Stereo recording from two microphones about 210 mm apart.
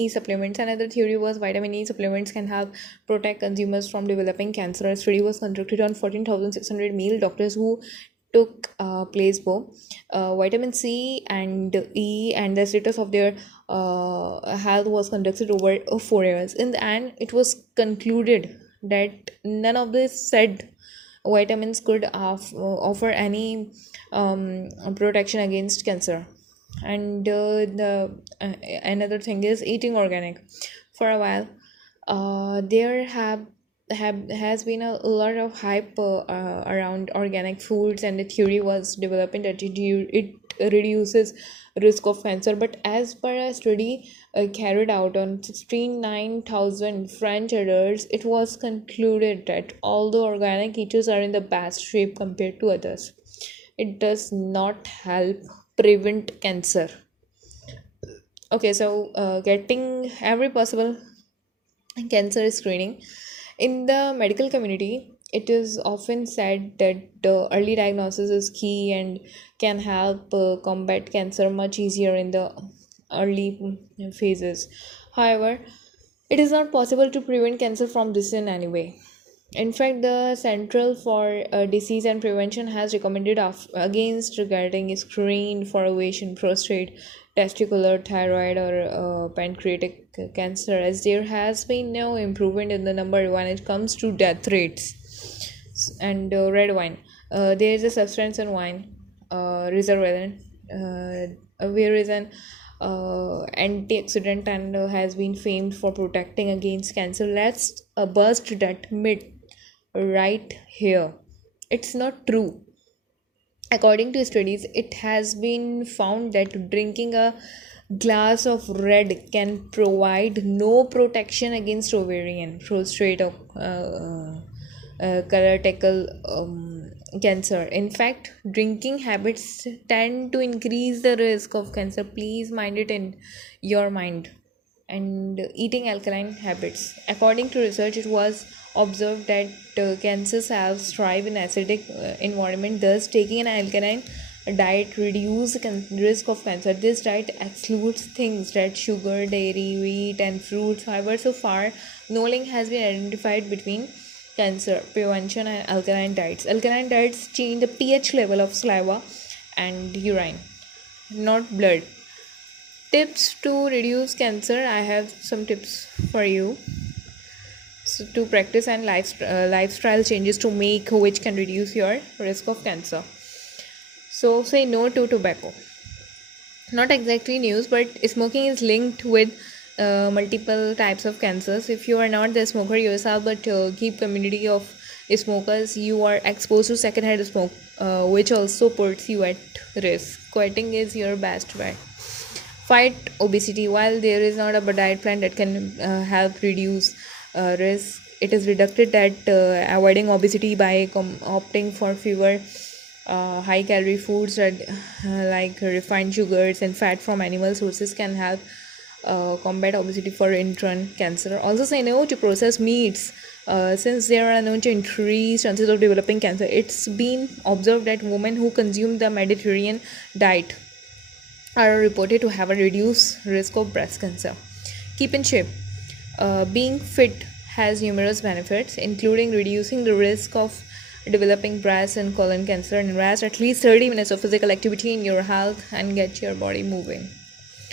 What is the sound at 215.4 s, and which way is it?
A woman's voice, 45° right (ahead or behind).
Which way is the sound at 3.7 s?
35° right (ahead or behind).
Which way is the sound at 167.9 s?
50° right (ahead or behind).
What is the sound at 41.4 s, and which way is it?
A woman's voice, 35° right (ahead or behind).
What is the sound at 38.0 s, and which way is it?
A woman's voice, 40° right (ahead or behind).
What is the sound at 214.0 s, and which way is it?
A woman's voice, 50° right (ahead or behind).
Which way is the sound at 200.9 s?
40° right (ahead or behind).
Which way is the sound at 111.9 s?
40° right (ahead or behind).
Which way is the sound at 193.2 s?
40° right (ahead or behind).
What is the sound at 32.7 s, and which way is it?
Speech, 55° right (ahead or behind).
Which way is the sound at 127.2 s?
55° right (ahead or behind).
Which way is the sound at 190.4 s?
50° right (ahead or behind).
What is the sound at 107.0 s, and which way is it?
A woman's voice, 40° right (ahead or behind).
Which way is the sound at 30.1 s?
55° right (ahead or behind).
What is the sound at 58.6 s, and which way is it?
A woman's voice, 40° right (ahead or behind).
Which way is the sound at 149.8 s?
50° right (ahead or behind).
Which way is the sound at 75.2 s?
35° right (ahead or behind).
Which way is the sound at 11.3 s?
55° right (ahead or behind).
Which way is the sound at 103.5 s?
70° right (ahead or behind).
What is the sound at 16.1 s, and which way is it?
Speech, 50° right (ahead or behind).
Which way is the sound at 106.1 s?
60° right (ahead or behind).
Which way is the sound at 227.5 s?
50° right (ahead or behind).